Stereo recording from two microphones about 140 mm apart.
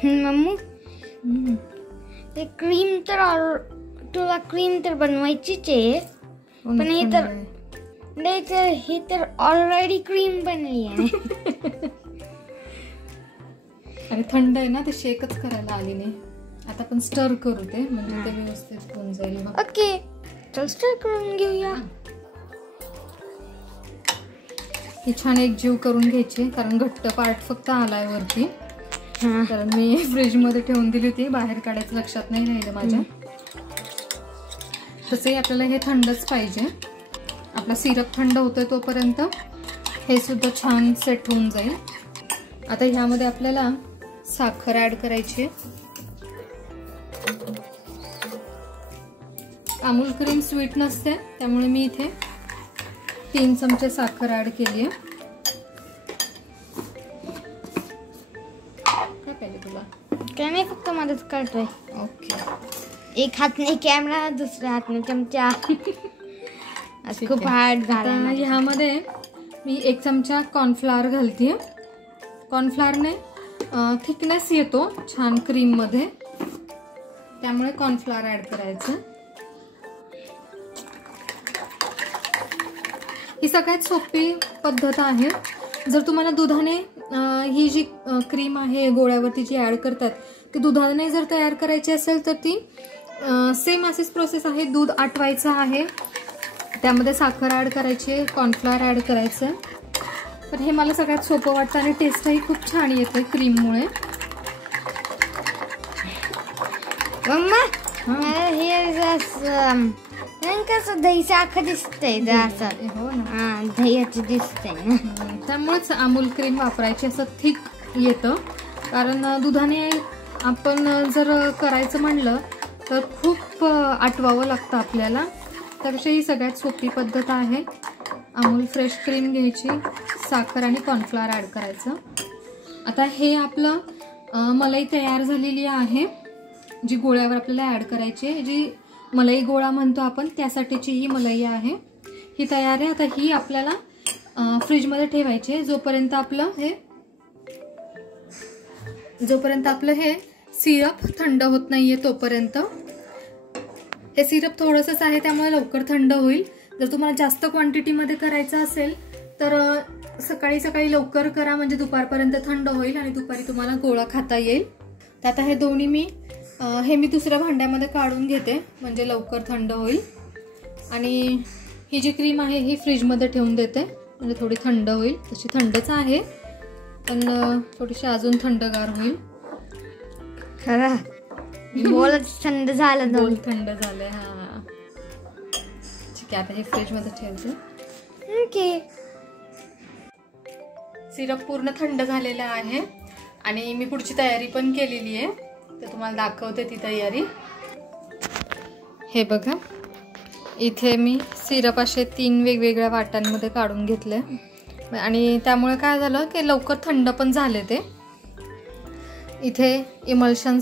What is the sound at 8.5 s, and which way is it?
A child's voice, 40° right (ahead or behind).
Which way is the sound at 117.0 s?
30° left (ahead or behind).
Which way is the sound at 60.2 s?
5° right (ahead or behind).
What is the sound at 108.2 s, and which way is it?
Speech, 10° right (ahead or behind).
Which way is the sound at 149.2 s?
70° left (ahead or behind).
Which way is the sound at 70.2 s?
30° left (ahead or behind).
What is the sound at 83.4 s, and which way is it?
Speech, 35° left (ahead or behind).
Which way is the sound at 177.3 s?
45° left (ahead or behind).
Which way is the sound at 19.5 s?
5° right (ahead or behind).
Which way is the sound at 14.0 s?
50° left (ahead or behind).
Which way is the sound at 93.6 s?
55° left (ahead or behind).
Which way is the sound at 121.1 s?
30° left (ahead or behind).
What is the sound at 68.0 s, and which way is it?
Speech, 40° left (ahead or behind).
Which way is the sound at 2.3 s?
10° right (ahead or behind).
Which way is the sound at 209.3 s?
5° right (ahead or behind).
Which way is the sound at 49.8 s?
50° left (ahead or behind).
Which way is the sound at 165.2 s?
60° left (ahead or behind).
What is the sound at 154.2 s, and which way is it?
A woman's voice, 90° left.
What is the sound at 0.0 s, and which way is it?
Speech, 5° right (ahead or behind).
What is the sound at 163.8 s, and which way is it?
Speech, 90° left.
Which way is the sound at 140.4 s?
35° left (ahead or behind).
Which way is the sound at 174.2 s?
45° left (ahead or behind).